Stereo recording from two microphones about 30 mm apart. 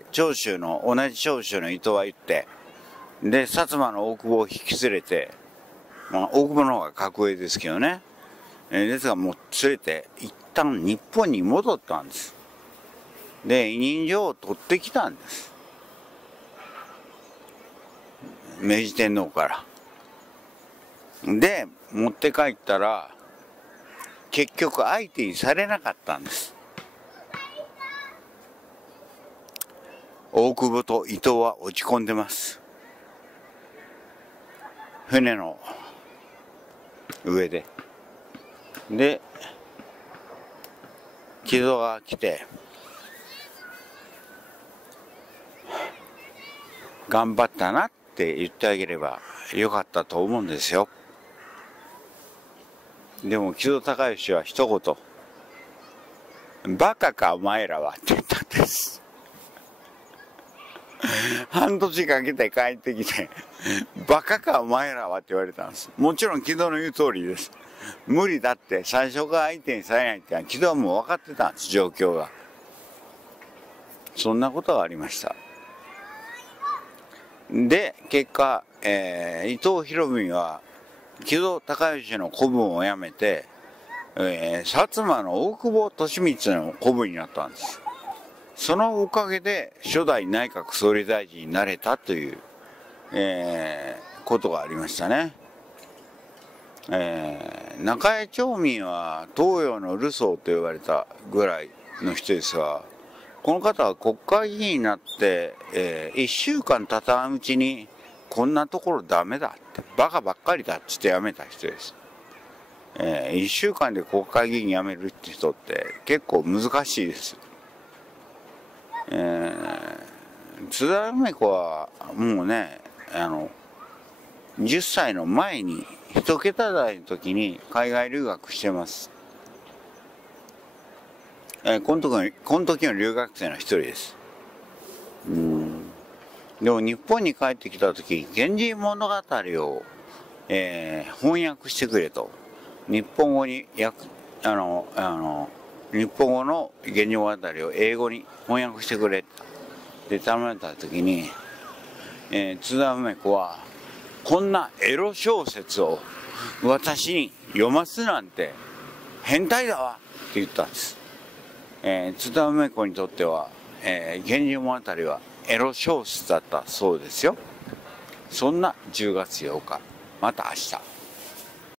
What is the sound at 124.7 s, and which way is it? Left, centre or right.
Speech, centre.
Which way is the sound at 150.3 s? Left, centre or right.
Centre.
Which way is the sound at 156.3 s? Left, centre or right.
Centre.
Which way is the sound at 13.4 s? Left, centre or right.
Centre.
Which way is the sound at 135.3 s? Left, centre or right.
Centre.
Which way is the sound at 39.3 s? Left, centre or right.
Centre.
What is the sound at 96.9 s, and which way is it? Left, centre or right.
Speech, centre.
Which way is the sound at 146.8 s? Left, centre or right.
Centre.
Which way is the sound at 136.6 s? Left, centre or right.
Left.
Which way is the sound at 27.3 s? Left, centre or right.
Left.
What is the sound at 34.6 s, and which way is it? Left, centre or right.
Fowl, centre.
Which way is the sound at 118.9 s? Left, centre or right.
Centre.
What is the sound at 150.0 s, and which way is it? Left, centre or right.
Speech, centre.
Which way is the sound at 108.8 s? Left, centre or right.
Centre.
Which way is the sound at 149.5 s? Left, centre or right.
Centre.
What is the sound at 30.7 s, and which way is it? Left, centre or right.
Speech, centre.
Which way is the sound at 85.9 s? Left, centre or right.
Centre.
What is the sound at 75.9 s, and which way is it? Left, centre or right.
Children playing, centre.